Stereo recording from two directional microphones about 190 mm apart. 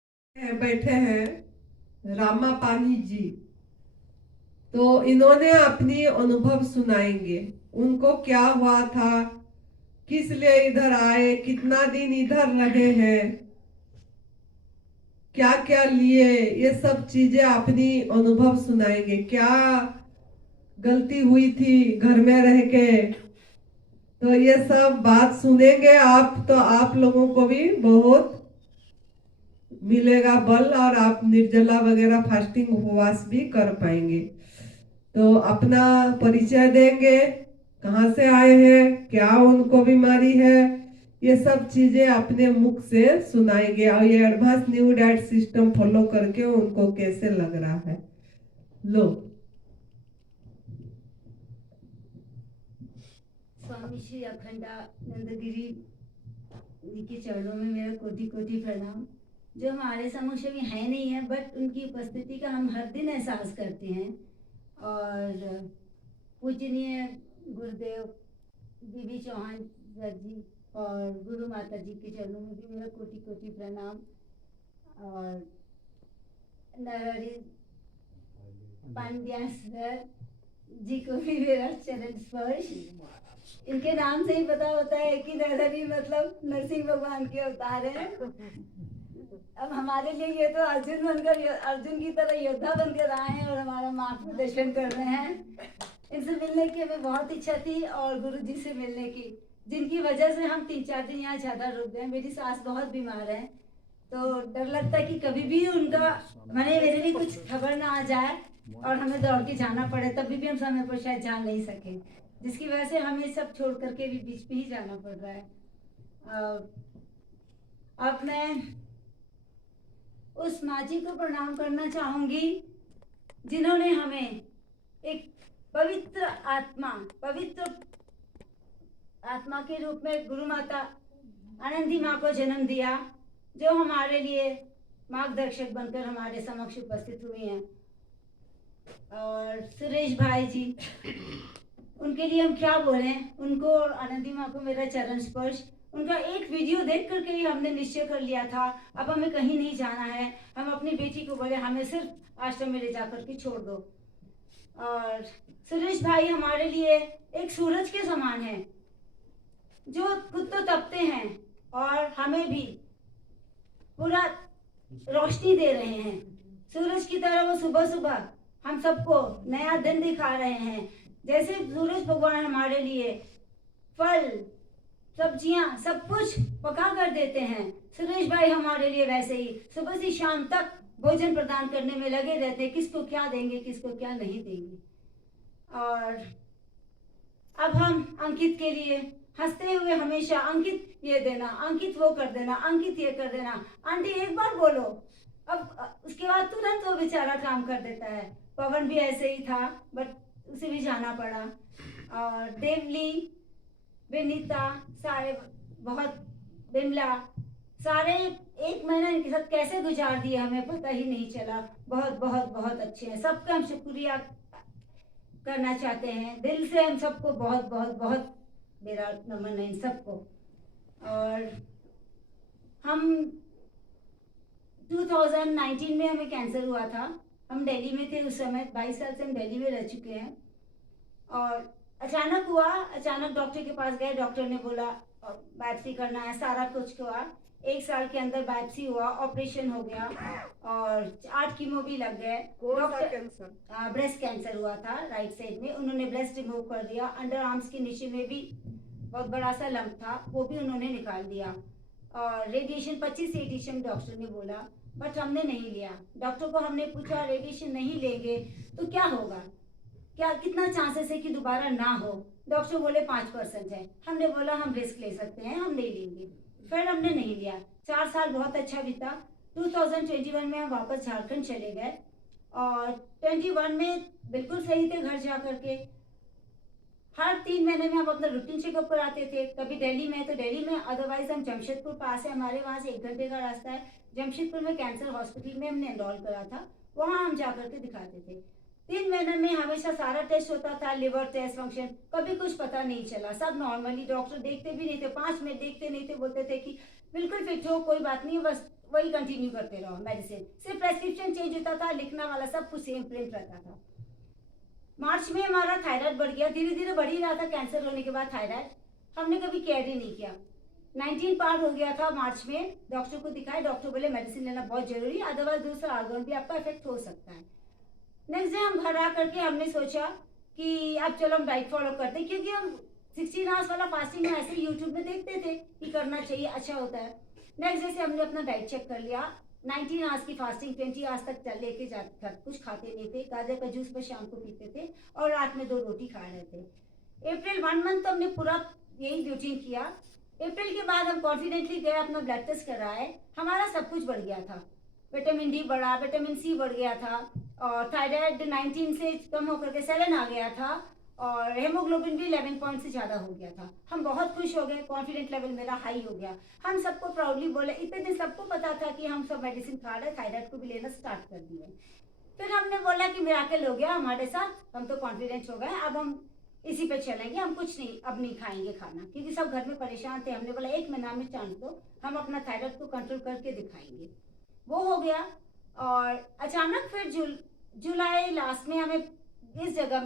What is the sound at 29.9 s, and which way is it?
Speech, 50° right (ahead or behind).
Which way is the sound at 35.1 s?
50° right (ahead or behind).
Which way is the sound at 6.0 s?
45° right (ahead or behind).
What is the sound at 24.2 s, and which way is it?
Speech, 50° right (ahead or behind).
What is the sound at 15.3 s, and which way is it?
Speech, 50° right (ahead or behind).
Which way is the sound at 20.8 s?
50° right (ahead or behind).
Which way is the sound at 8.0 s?
50° right (ahead or behind).